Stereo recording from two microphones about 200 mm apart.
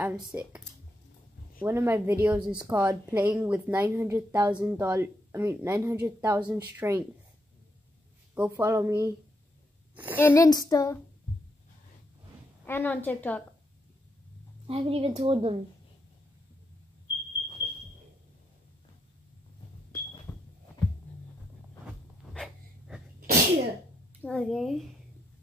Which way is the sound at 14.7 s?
30° right (ahead or behind).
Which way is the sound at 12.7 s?
10° left (ahead or behind).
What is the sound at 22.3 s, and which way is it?
Dog, centre (ahead or behind).